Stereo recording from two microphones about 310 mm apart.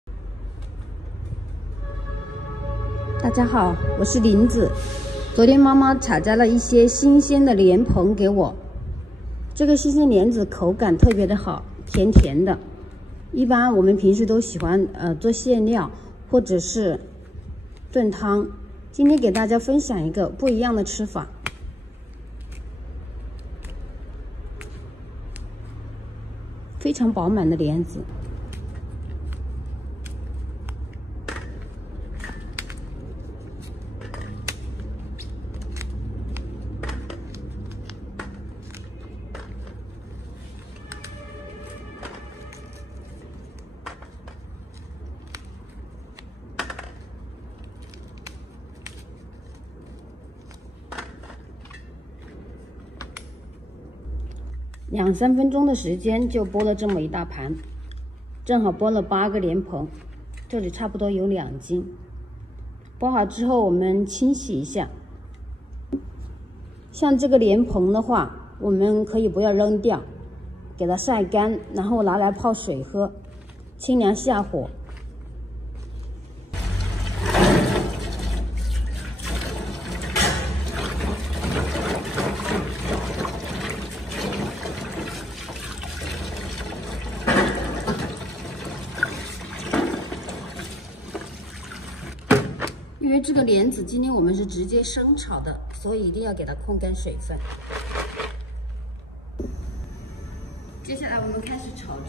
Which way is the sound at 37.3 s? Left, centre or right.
Centre.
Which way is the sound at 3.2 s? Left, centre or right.
Centre.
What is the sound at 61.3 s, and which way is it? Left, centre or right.
A woman's voice, right.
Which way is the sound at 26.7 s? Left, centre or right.
Centre.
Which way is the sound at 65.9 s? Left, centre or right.
Centre.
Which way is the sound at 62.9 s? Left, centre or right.
Right.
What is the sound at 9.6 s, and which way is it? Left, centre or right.
A woman's voice, centre.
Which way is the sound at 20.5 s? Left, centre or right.
Centre.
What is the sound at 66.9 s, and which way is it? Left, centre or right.
A woman's voice, centre.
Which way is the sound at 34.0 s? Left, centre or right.
Centre.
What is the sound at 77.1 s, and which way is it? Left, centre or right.
Water, centre.